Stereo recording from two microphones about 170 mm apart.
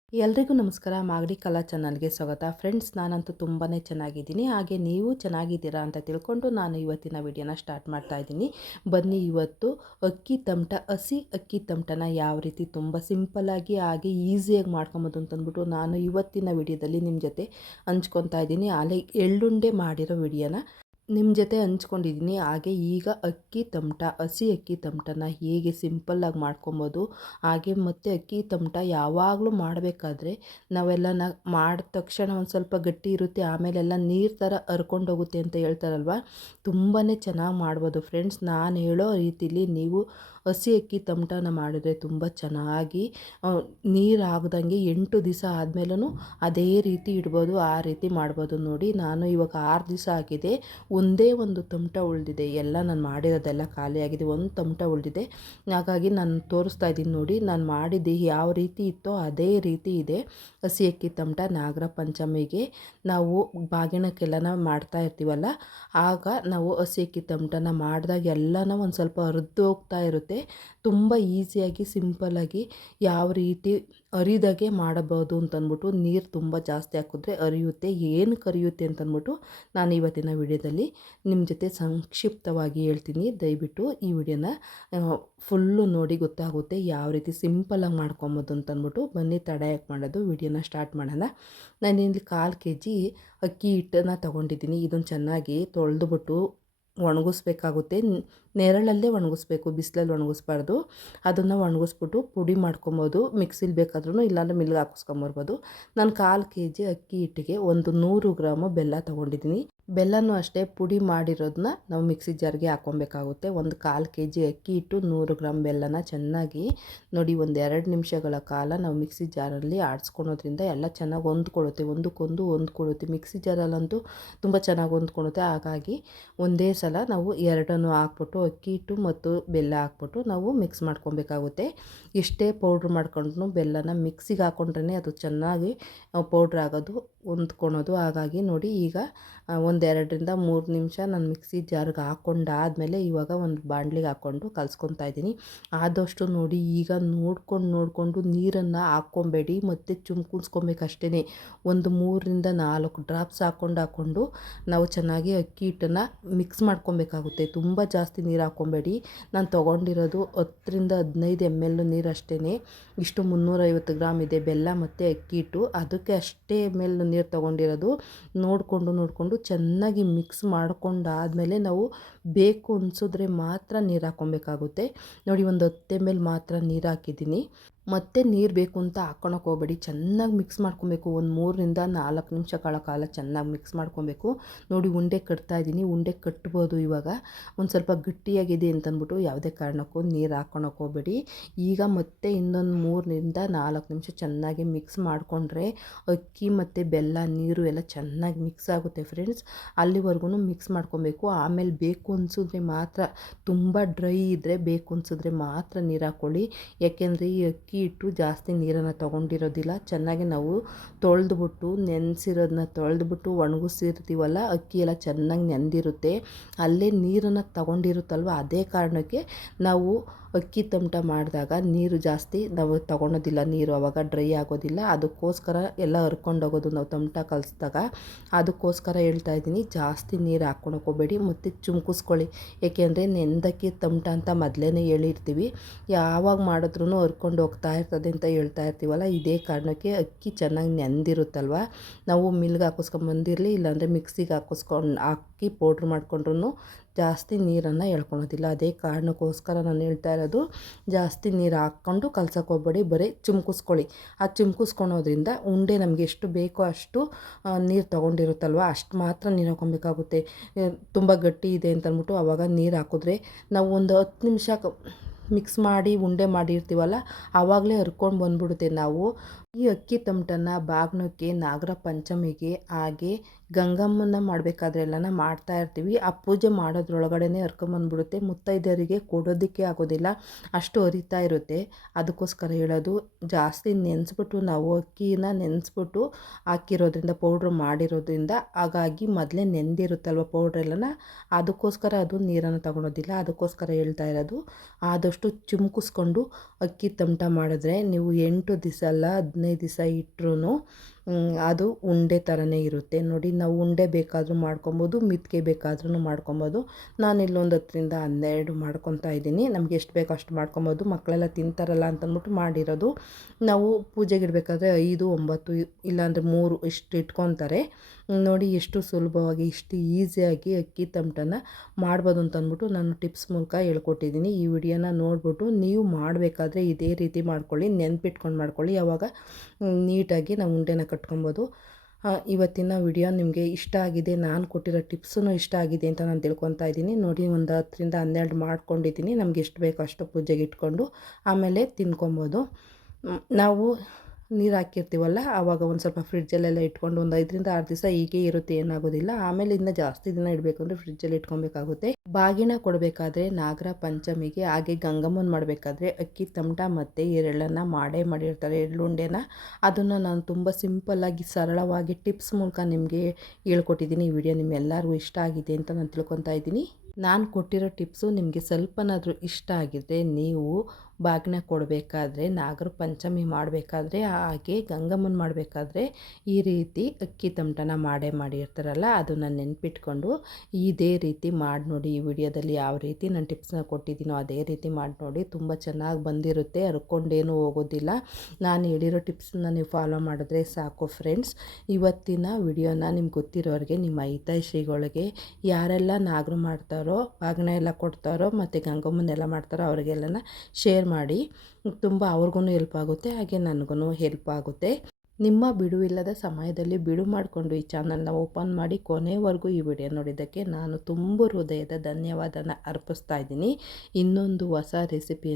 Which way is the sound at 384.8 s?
40° left (ahead or behind).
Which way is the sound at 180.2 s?
40° left (ahead or behind).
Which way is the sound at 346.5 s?
45° left (ahead or behind).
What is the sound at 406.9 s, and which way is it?
Speech, 45° left (ahead or behind).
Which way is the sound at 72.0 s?
45° left (ahead or behind).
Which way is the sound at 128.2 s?
50° left (ahead or behind).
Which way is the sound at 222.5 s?
50° left (ahead or behind).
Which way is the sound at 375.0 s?
45° left (ahead or behind).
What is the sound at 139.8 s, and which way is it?
Speech, 20° left (ahead or behind).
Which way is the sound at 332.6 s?
45° left (ahead or behind).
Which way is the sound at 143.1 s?
50° left (ahead or behind).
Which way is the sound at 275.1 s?
40° left (ahead or behind).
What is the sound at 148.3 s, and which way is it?
Speech, 20° left (ahead or behind).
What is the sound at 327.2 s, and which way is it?
Speech, 35° left (ahead or behind).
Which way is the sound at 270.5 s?
50° left (ahead or behind).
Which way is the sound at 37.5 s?
40° left (ahead or behind).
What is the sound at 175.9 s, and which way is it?
Speech, 20° left (ahead or behind).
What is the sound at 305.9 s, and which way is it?
Speech, 40° left (ahead or behind).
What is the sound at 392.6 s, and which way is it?
Speech, 25° left (ahead or behind).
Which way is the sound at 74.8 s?
45° left (ahead or behind).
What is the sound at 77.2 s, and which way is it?
Speech, 50° left (ahead or behind).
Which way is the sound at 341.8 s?
40° left (ahead or behind).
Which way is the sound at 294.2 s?
50° left (ahead or behind).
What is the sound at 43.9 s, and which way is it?
Speech, 20° left (ahead or behind).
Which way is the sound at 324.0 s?
20° left (ahead or behind).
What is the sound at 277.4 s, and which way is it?
Speech, 40° left (ahead or behind).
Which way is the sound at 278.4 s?
20° left (ahead or behind).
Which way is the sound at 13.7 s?
50° left (ahead or behind).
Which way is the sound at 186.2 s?
45° left (ahead or behind).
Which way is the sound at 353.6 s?
50° left (ahead or behind).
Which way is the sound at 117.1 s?
45° left (ahead or behind).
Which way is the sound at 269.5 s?
20° left (ahead or behind).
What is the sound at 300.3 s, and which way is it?
Speech, 40° left (ahead or behind).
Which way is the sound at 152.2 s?
20° left (ahead or behind).